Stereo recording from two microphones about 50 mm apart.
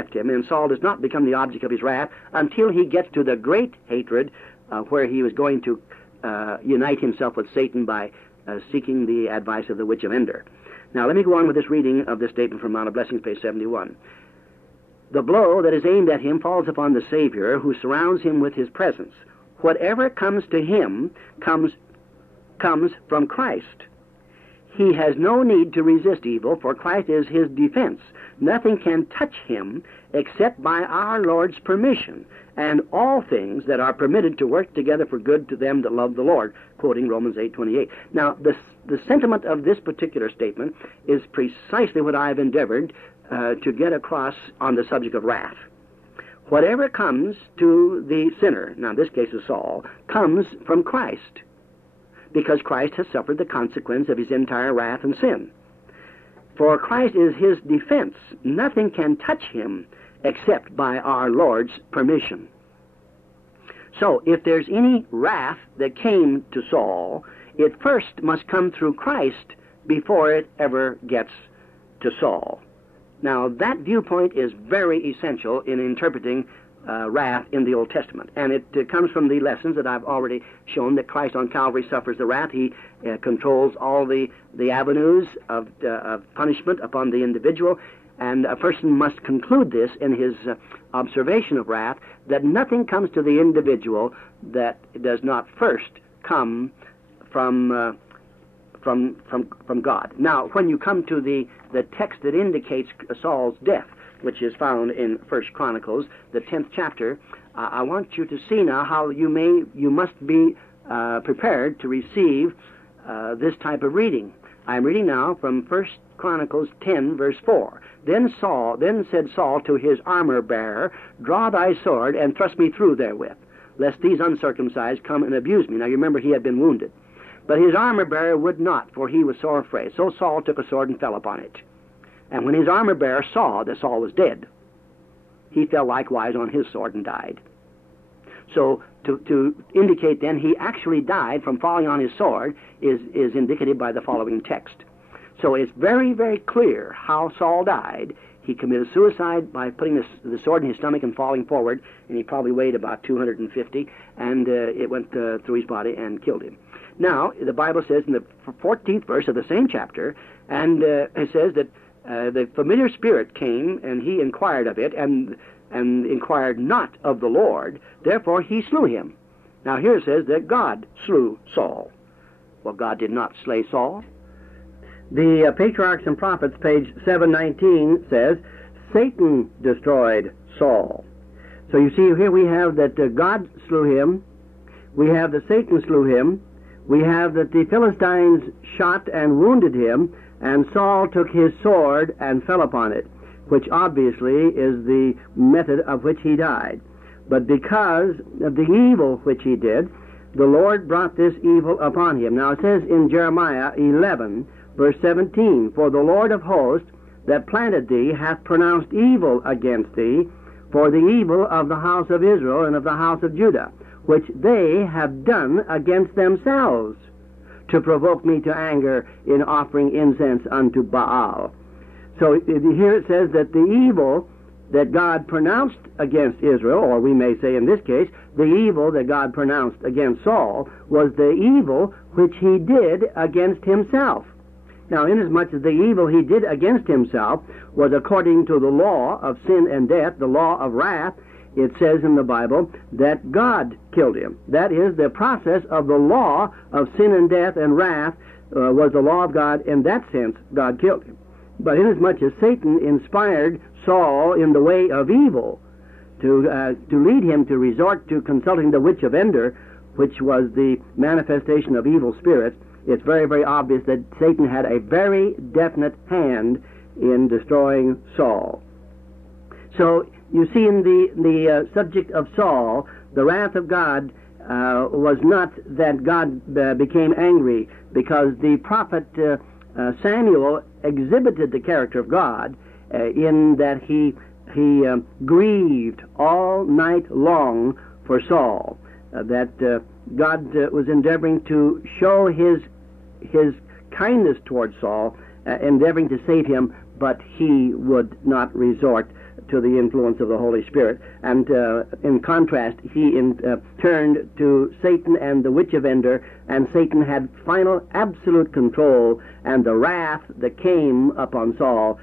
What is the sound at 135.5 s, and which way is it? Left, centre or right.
Speech, left.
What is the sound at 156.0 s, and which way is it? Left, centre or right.
A man's voice, left.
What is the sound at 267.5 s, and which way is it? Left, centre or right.
Speech, left.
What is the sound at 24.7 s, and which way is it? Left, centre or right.
Speech, left.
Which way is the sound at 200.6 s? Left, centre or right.
Left.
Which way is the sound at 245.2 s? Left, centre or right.
Left.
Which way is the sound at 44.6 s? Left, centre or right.
Left.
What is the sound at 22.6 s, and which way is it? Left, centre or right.
Speech, left.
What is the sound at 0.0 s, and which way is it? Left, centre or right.
Speech, left.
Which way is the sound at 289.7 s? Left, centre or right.
Left.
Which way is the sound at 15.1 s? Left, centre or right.
Left.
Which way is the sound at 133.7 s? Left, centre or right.
Left.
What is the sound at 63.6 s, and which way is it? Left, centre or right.
Speech, left.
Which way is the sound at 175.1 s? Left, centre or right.
Left.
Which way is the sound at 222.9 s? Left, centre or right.
Left.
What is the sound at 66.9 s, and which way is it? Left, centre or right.
A man's voice, left.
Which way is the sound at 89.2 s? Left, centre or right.
Left.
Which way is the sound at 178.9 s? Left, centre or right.
Left.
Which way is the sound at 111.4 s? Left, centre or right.
Left.